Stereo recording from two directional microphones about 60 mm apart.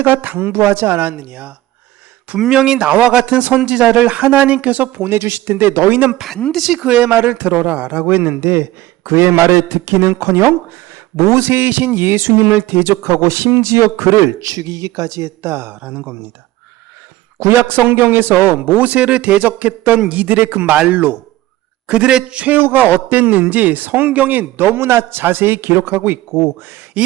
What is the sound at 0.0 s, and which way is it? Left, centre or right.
Speech, right.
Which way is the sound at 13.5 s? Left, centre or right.
Right.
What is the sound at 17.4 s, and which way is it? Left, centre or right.
A man's voice, right.